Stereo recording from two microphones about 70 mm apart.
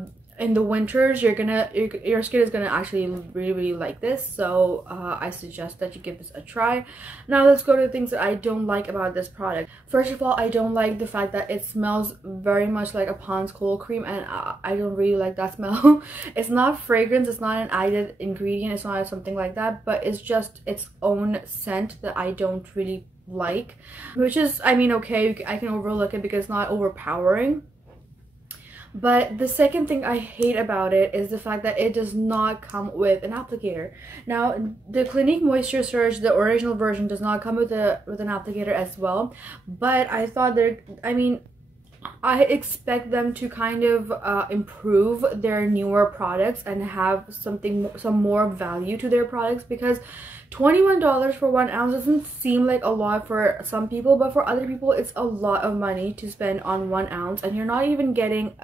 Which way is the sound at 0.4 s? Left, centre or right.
Right.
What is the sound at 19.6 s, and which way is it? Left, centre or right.
Speech, right.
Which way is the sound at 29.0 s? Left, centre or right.
Right.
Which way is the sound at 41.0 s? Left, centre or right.
Right.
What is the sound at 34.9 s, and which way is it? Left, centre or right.
Speech, right.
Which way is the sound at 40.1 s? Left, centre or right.
Right.